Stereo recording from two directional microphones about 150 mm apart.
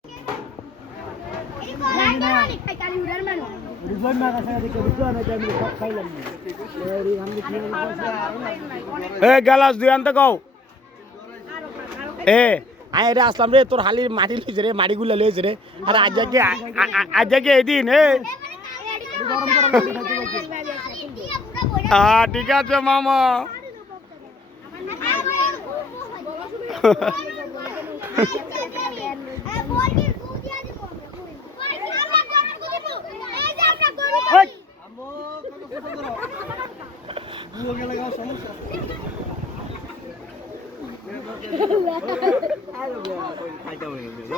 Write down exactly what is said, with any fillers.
rejoin না কাছে দেখে বুঝলো না যে আমি সব খাইলাম না এই আমি কি এ গালাস দুই আনতে কও এ আয় রে আসলাম রে তোর হালির মাটি লইছে রে মাটিগুলা লইছে রে আর আজ কি আজ কি এদিন এ আ ঠিক আছে মামা সমস্যা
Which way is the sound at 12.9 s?
25° right (ahead or behind).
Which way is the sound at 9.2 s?
Centre (ahead or behind).